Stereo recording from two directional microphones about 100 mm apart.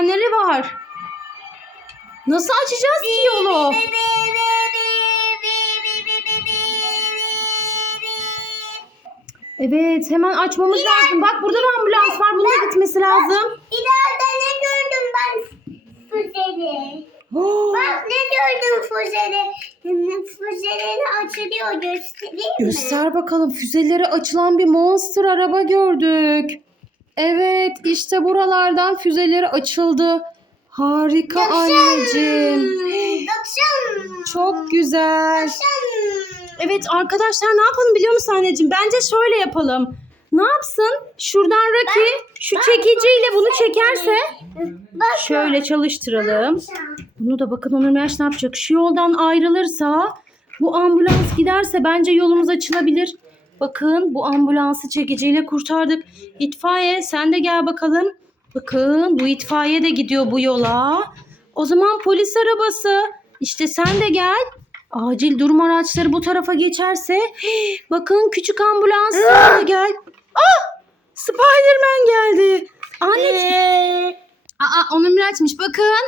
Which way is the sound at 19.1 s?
15° right (ahead or behind).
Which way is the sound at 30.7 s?
40° right (ahead or behind).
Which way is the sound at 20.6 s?
15° right (ahead or behind).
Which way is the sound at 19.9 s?
15° right (ahead or behind).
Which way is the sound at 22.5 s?
45° right (ahead or behind).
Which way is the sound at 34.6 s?
50° right (ahead or behind).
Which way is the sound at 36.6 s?
5° left (ahead or behind).